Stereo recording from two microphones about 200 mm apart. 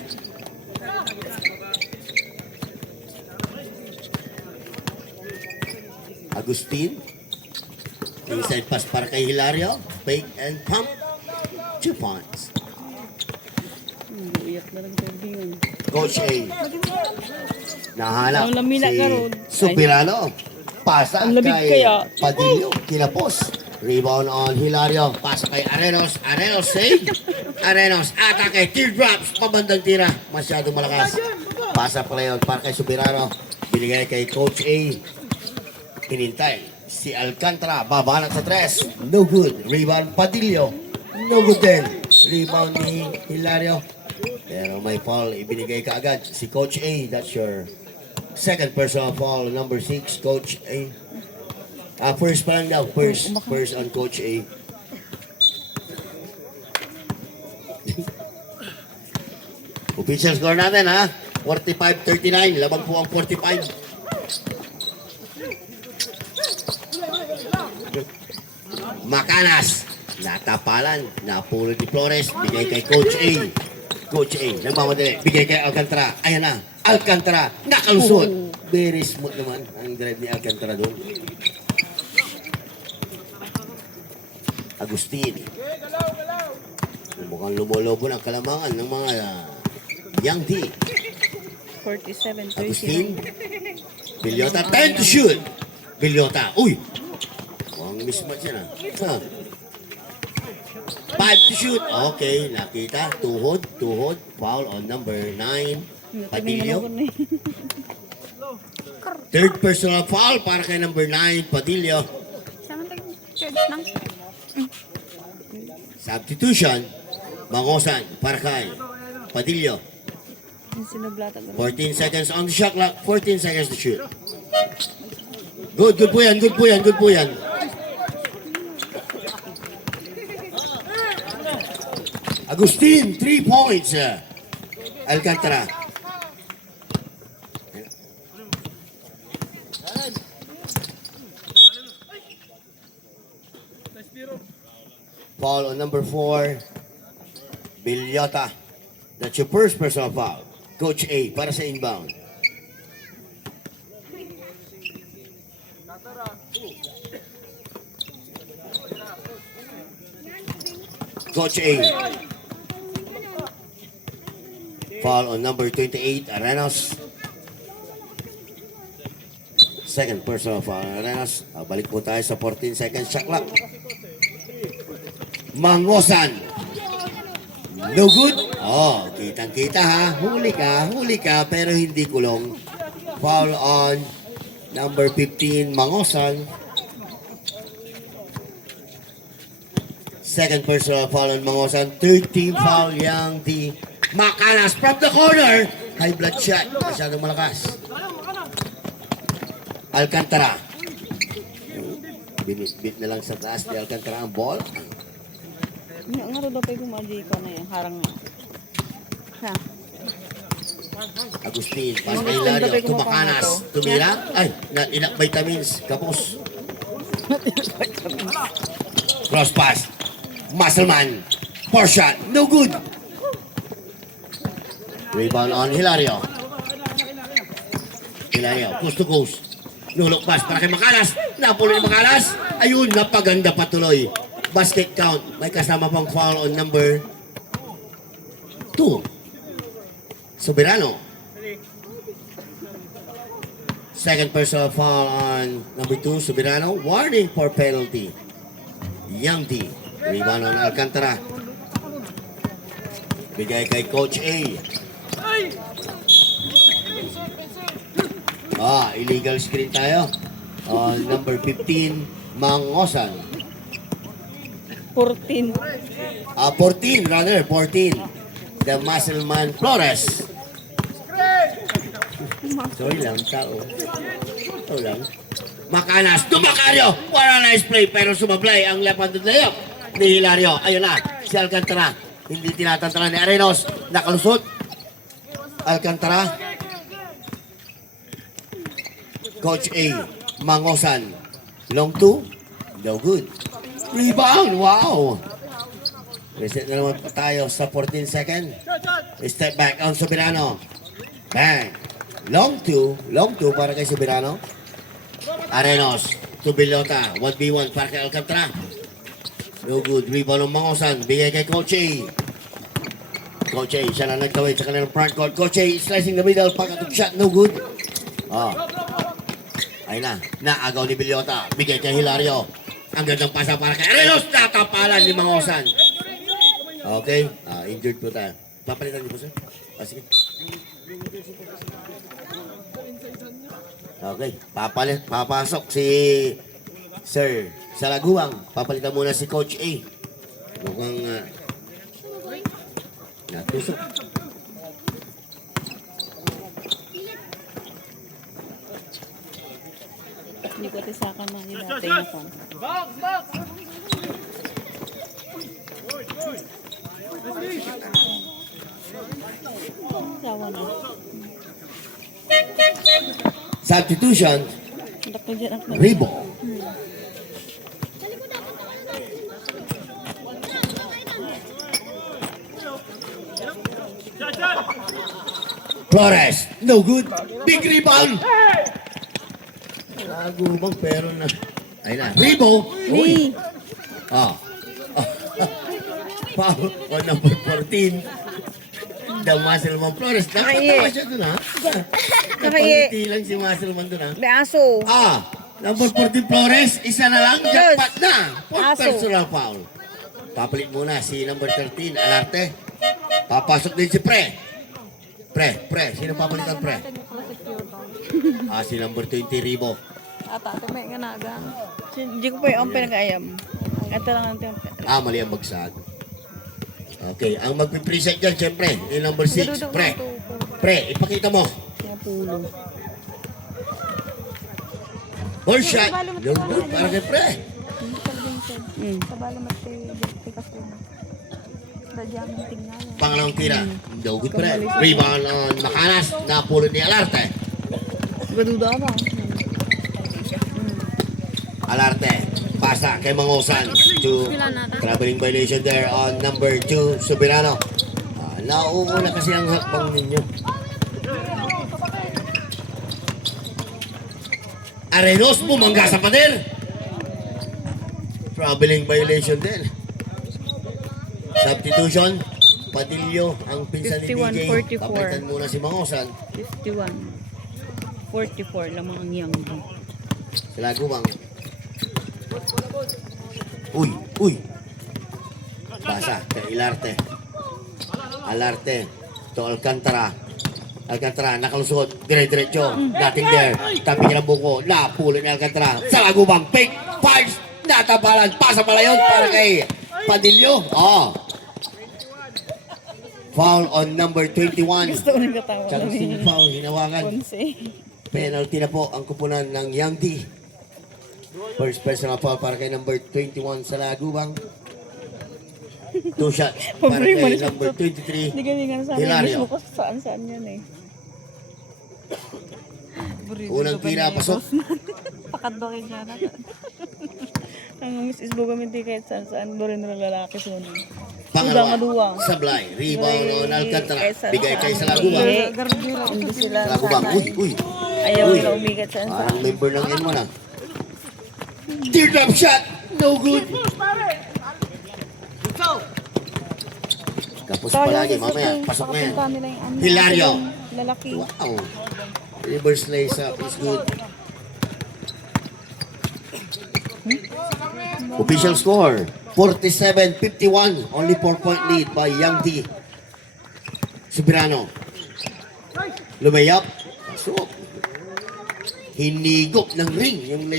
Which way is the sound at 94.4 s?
45° left (ahead or behind).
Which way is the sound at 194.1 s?
55° left (ahead or behind).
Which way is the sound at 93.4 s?
45° right (ahead or behind).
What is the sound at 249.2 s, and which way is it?
A man's voice, 50° left (ahead or behind).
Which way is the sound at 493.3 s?
25° right (ahead or behind).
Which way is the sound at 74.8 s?
20° right (ahead or behind).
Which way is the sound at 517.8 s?
40° right (ahead or behind).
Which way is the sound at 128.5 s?
60° left (ahead or behind).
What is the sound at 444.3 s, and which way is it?
Speech, 60° left (ahead or behind).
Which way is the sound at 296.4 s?
30° right (ahead or behind).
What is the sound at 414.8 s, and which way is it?
A man's voice, 50° left (ahead or behind).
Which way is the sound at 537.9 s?
15° left (ahead or behind).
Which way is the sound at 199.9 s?
25° right (ahead or behind).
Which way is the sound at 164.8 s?
25° right (ahead or behind).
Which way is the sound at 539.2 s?
35° right (ahead or behind).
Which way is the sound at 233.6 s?
50° left (ahead or behind).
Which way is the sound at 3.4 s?
30° right (ahead or behind).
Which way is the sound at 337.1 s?
15° left (ahead or behind).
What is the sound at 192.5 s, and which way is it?
Speech, 35° left (ahead or behind).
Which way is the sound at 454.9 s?
45° left (ahead or behind).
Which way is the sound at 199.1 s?
5° right (ahead or behind).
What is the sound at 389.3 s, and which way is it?
Speech, 55° left (ahead or behind).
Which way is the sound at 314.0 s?
20° right (ahead or behind).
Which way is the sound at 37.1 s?
30° right (ahead or behind).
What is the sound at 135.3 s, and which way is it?
A man's voice, 30° right (ahead or behind).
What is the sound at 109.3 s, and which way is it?
A man's voice, 45° left (ahead or behind).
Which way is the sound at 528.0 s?
Centre (ahead or behind).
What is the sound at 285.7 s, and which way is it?
Speech, 20° right (ahead or behind).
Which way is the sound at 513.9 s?
45° left (ahead or behind).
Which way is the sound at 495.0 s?
40° left (ahead or behind).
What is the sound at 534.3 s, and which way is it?
Basketball bounce, 35° left (ahead or behind).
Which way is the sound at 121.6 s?
45° left (ahead or behind).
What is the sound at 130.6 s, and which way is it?
Basketball bounce, 55° left (ahead or behind).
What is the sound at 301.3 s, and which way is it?
Speech, 55° right (ahead or behind).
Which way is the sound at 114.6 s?
45° right (ahead or behind).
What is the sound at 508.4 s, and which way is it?
Speech, 30° right (ahead or behind).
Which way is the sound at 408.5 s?
55° left (ahead or behind).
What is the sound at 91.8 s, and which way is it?
Speech, 45° right (ahead or behind).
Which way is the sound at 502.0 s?
25° right (ahead or behind).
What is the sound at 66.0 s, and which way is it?
Basketball bounce, centre (ahead or behind).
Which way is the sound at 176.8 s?
35° right (ahead or behind).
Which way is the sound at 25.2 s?
20° left (ahead or behind).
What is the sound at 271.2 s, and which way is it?
Chop, 50° left (ahead or behind).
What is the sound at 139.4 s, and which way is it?
Basketball bounce, 15° right (ahead or behind).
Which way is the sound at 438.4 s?
40° right (ahead or behind).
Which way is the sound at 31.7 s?
5° left (ahead or behind).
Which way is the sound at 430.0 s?
10° left (ahead or behind).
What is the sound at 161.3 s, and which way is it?
Speech, 30° right (ahead or behind).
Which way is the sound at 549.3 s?
20° right (ahead or behind).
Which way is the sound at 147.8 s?
20° right (ahead or behind).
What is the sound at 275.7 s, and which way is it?
A man's voice, 50° left (ahead or behind).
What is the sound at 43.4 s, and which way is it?
Speech, 35° right (ahead or behind).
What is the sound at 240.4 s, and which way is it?
A man's voice, 50° left (ahead or behind).